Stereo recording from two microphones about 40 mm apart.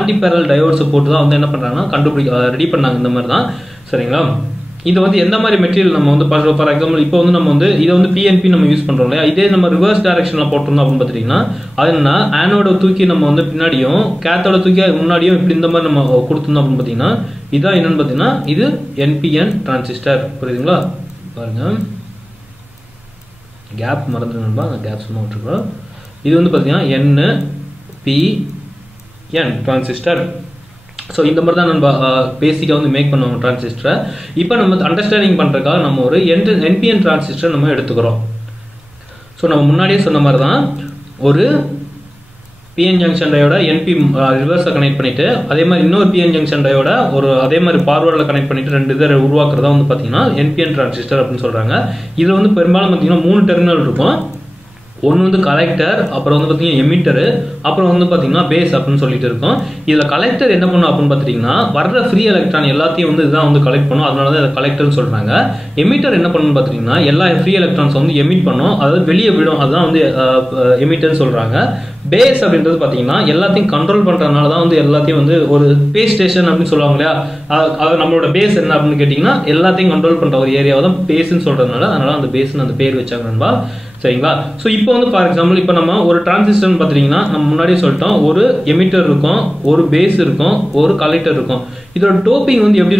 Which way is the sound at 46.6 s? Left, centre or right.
Centre.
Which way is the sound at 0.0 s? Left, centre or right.
Centre.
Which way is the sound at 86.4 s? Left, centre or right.
Centre.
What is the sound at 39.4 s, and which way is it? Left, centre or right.
Speech, centre.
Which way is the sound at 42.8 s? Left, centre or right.
Centre.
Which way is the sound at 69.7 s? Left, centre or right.
Centre.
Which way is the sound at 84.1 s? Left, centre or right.
Centre.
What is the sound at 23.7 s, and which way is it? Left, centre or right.
A man's voice, centre.